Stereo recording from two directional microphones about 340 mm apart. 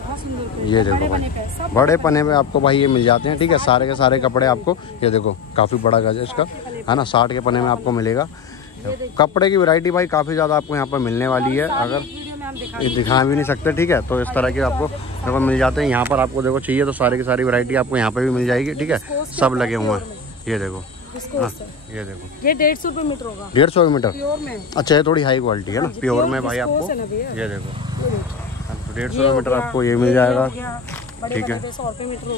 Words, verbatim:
ये देखो भाई, बड़े पने पे आपको भाई ये मिल जाते हैं। ठीक है, सारे के सारे कपड़े आपको, ये देखो काफ़ी बड़ा गज है इसका, है ना, साठ के पने में आपको मिलेगा। कपड़े की वैरायटी भाई काफ़ी ज़्यादा आपको यहाँ पर मिलने वाली है, अगर दिखा भी नहीं सकते। ठीक है, तो इस तरह के आपको यहाँ पर मिल जाते हैं। यहाँ पर आपको देखो चाहिए तो सारी की सारी वैरायटी आपको यहाँ पर भी मिल जाएगी। ठीक है, सब लगे हुए हैं, ये देखो, हाँ ये देखो, ये डेढ़ सौ रुपये मीटर होगा, डेढ़ सौ रुपये मीटर प्योर में। अच्छा, ये थोड़ी हाई क्वालिटी है ना, प्योर में भाई आपको, ये देखो डेढ़ सौ रुपये मीटर आपको ये मिल जाएगा। ठीक है,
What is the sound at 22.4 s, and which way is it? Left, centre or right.
Speech, left.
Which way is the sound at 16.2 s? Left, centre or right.
Centre.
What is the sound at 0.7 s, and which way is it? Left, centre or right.
Speech, centre.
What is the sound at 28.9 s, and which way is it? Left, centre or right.
Speech, centre.